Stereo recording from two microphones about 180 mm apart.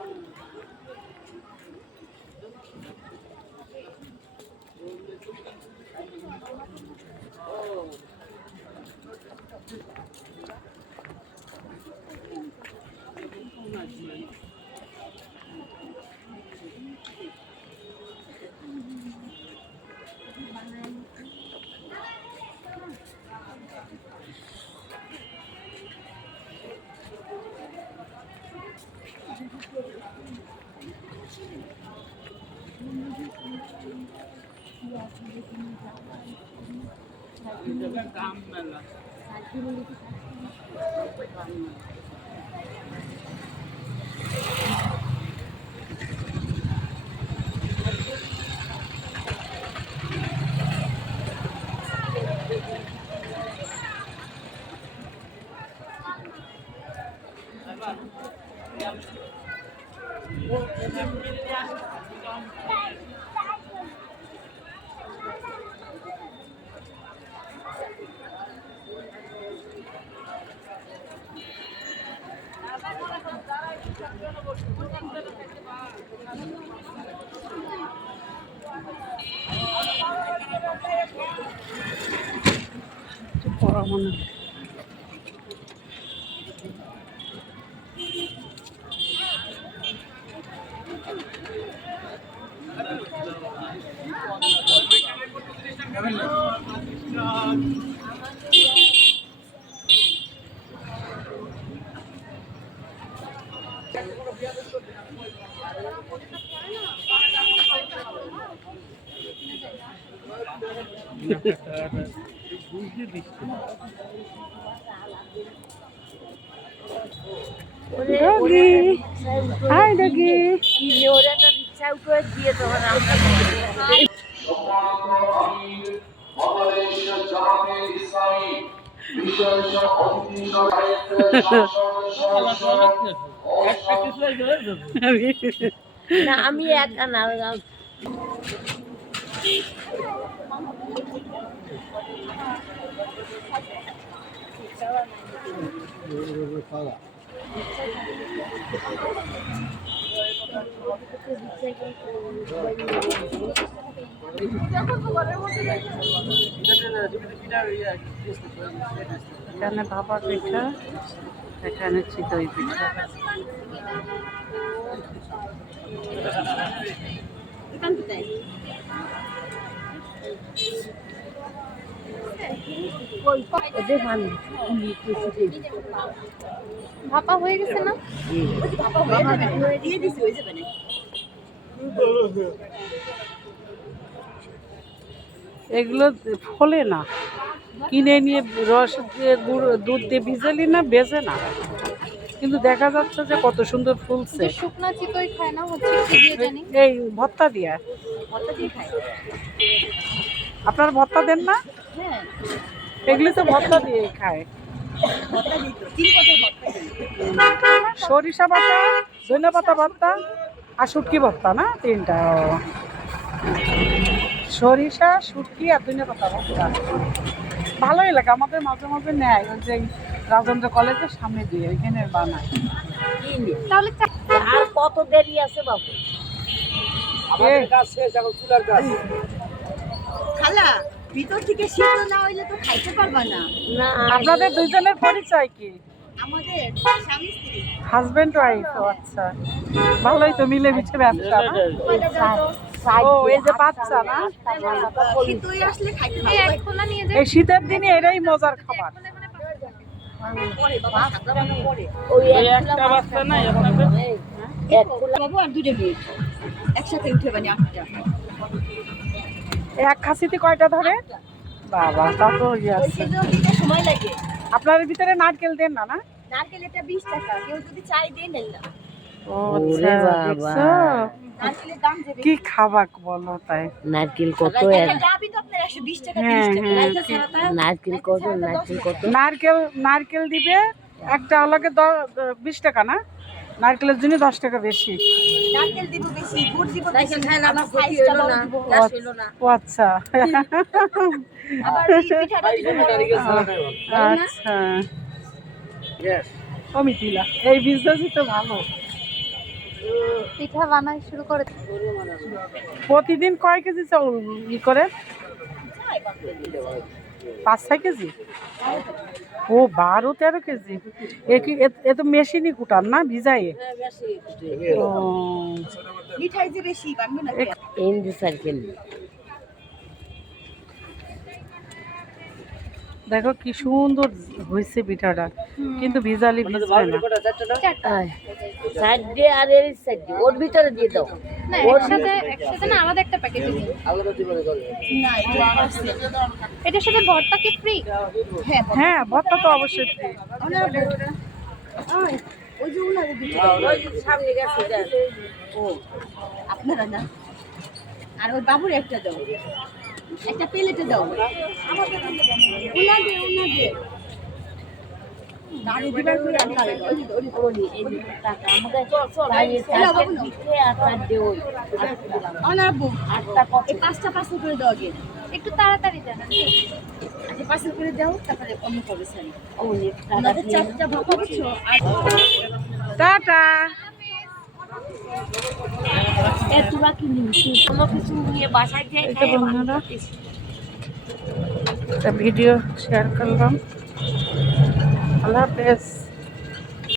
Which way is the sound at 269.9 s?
10° left (ahead or behind).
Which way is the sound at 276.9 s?
50° left (ahead or behind).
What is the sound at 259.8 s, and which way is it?
Speech, 5° right (ahead or behind).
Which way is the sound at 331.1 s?
45° left (ahead or behind).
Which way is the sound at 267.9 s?
30° left (ahead or behind).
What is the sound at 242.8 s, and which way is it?
Speech, 15° right (ahead or behind).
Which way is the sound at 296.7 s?
Centre (ahead or behind).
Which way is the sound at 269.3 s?
10° right (ahead or behind).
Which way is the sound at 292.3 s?
40° left (ahead or behind).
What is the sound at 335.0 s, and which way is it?
Speech, 40° left (ahead or behind).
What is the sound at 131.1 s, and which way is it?
Speech, centre (ahead or behind).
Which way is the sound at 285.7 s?
30° left (ahead or behind).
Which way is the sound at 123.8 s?
5° left (ahead or behind).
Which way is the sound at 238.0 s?
Centre (ahead or behind).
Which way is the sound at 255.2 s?
35° left (ahead or behind).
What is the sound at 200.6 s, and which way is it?
Speech, centre (ahead or behind).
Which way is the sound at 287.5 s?
30° left (ahead or behind).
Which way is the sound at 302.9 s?
10° left (ahead or behind).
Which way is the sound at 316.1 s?
40° left (ahead or behind).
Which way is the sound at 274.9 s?
35° left (ahead or behind).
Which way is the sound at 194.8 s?
20° left (ahead or behind).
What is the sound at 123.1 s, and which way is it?
Vehicle, 10° right (ahead or behind).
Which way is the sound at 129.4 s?
10° left (ahead or behind).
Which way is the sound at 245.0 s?
45° left (ahead or behind).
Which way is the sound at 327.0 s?
45° left (ahead or behind).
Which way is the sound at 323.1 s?
5° right (ahead or behind).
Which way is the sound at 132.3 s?
25° left (ahead or behind).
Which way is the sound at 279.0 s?
5° right (ahead or behind).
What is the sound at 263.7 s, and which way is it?
Speech, 35° left (ahead or behind).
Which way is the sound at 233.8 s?
20° right (ahead or behind).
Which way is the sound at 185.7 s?
5° right (ahead or behind).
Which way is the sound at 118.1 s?
5° left (ahead or behind).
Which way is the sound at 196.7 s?
Centre (ahead or behind).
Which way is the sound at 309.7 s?
5° left (ahead or behind).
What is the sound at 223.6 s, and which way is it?
Speech, centre (ahead or behind).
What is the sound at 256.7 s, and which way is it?
Speech, 40° left (ahead or behind).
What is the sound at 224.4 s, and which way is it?
Speech, 15° right (ahead or behind).